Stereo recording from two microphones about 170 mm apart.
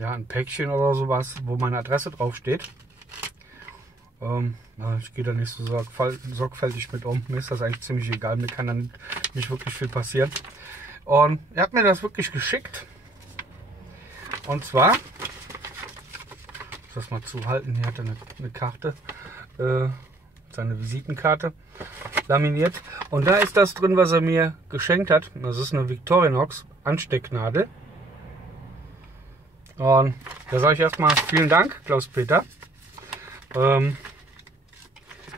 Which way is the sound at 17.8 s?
15° right (ahead or behind).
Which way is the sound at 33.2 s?
15° right (ahead or behind).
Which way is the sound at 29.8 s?
20° right (ahead or behind).